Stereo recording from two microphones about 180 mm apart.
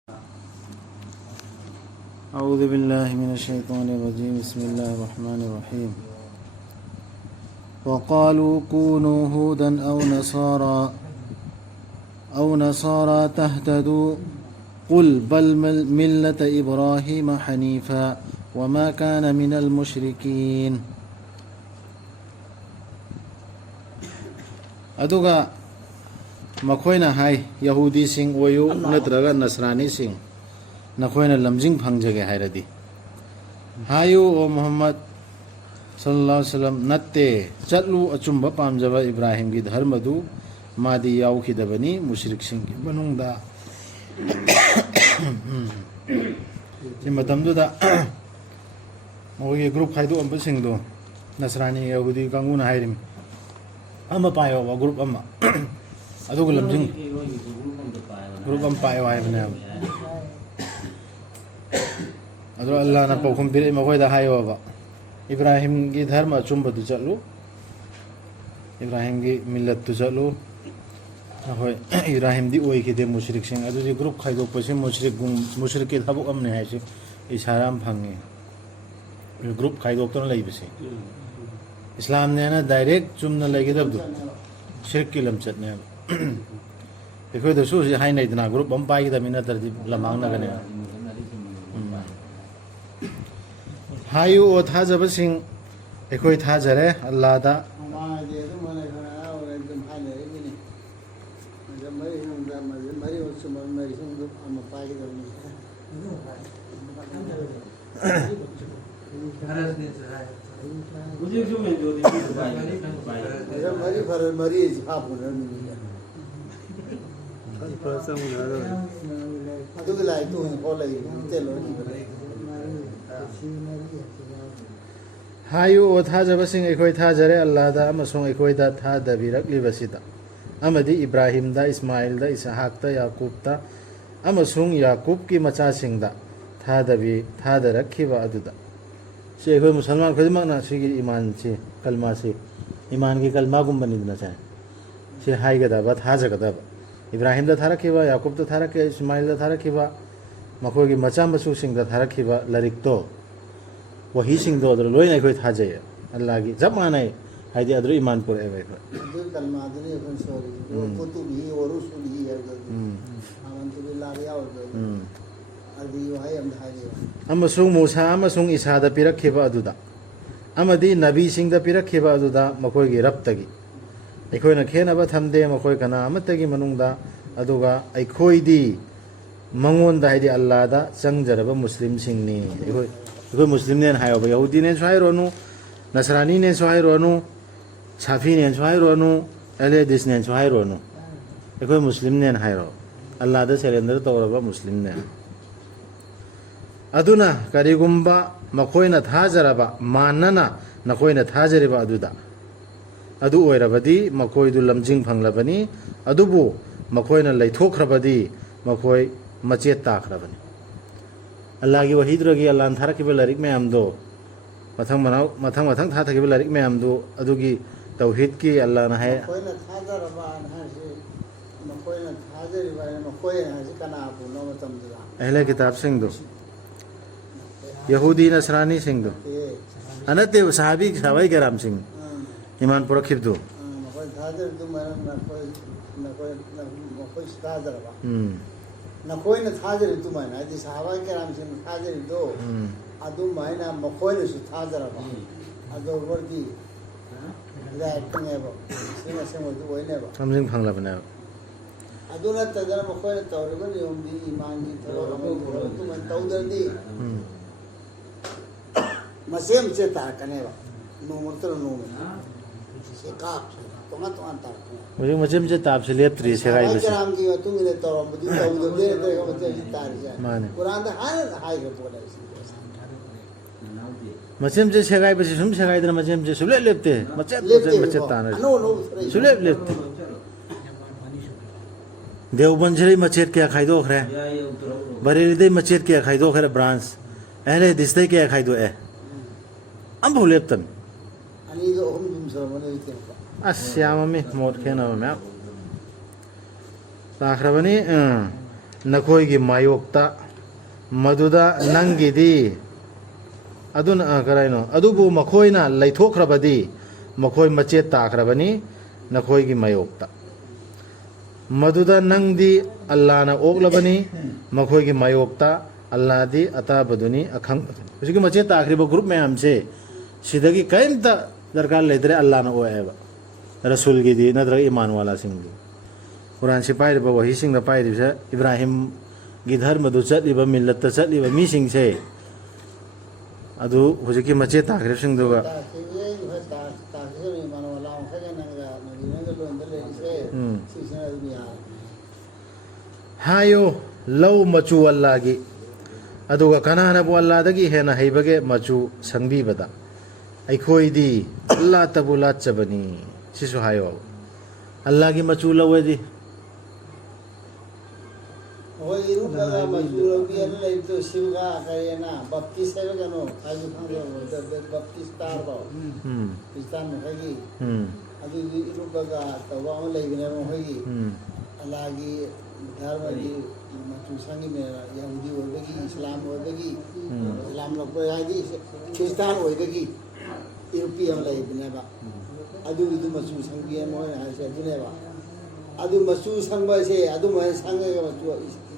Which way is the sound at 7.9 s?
30° right (ahead or behind).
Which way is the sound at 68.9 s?
40° right (ahead or behind).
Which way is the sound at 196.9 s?
60° right (ahead or behind).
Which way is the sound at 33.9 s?
30° right (ahead or behind).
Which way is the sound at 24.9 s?
35° right (ahead or behind).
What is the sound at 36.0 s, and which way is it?
A man's voice, 30° right (ahead or behind).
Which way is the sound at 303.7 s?
50° right (ahead or behind).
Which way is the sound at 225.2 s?
65° right (ahead or behind).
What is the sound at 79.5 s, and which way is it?
A man's voice, 35° right (ahead or behind).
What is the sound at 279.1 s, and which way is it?
A man's voice, 50° right (ahead or behind).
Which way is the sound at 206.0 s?
60° right (ahead or behind).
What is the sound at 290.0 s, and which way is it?
A man's voice, 50° right (ahead or behind).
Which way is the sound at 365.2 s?
30° right (ahead or behind).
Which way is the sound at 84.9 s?
35° right (ahead or behind).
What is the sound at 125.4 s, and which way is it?
A man's voice, 55° right (ahead or behind).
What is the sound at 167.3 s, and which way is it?
A man's voice, 50° right (ahead or behind).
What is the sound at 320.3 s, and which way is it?
A man's voice, 50° right (ahead or behind).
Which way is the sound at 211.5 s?
50° right (ahead or behind).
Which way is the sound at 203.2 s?
60° right (ahead or behind).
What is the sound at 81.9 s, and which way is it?
A man's voice, 35° right (ahead or behind).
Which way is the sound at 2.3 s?
10° right (ahead or behind).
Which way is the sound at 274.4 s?
50° right (ahead or behind).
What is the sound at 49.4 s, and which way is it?
A man's voice, 45° right (ahead or behind).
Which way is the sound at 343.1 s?
55° right (ahead or behind).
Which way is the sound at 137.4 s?
55° right (ahead or behind).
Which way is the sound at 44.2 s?
45° right (ahead or behind).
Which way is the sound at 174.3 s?
55° right (ahead or behind).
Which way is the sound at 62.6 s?
40° right (ahead or behind).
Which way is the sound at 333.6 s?
50° right (ahead or behind).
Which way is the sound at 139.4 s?
45° right (ahead or behind).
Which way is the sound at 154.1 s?
45° right (ahead or behind).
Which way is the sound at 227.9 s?
65° right (ahead or behind).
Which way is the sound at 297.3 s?
55° right (ahead or behind).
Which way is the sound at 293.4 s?
55° right (ahead or behind).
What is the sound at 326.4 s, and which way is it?
A man's voice, 55° right (ahead or behind).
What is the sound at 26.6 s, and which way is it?
A man's voice, 35° right (ahead or behind).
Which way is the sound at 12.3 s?
30° right (ahead or behind).